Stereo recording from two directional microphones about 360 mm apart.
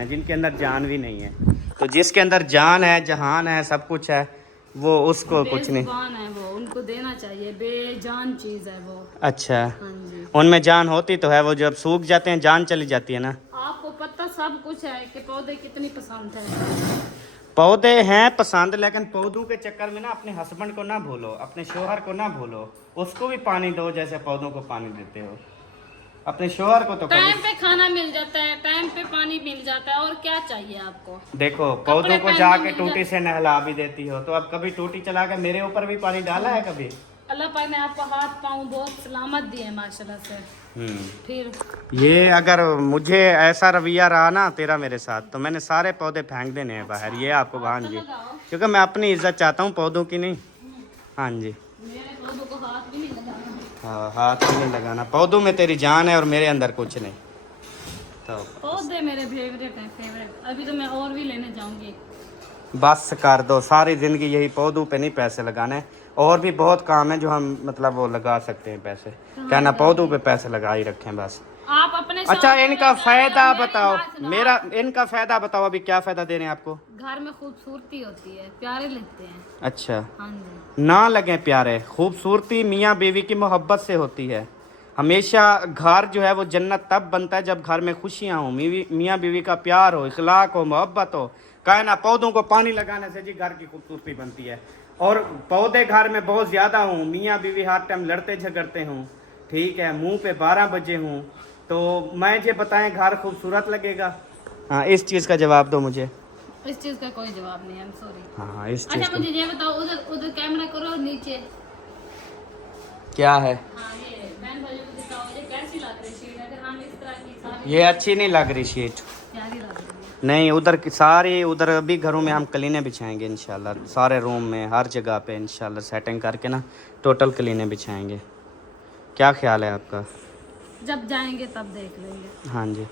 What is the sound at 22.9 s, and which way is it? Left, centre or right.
A man's voice, centre.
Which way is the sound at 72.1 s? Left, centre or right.
Centre.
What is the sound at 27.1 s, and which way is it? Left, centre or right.
A woman's voice, centre.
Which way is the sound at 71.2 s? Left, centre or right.
Centre.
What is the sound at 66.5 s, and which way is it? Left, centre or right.
A man's voice, centre.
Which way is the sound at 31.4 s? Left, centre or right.
Centre.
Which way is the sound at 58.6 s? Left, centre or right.
Centre.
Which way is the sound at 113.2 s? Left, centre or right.
Centre.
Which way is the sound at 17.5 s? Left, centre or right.
Centre.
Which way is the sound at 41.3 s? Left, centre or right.
Centre.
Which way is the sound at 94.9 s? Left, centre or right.
Centre.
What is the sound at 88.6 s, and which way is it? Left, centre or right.
Speech, centre.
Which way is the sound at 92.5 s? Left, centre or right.
Centre.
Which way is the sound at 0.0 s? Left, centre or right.
Centre.